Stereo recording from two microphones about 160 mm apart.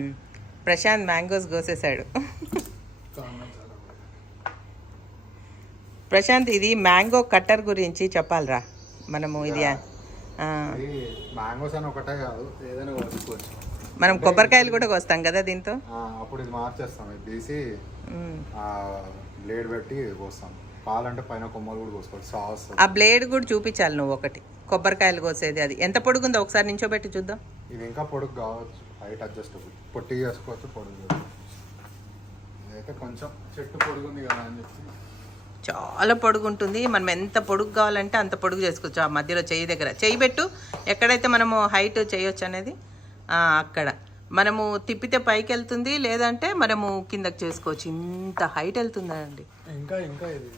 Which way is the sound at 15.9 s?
Centre (ahead or behind).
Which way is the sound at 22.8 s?
15° right (ahead or behind).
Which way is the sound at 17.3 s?
Centre (ahead or behind).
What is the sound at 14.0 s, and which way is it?
A woman's voice, 15° right (ahead or behind).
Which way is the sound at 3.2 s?
10° right (ahead or behind).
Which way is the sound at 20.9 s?
Centre (ahead or behind).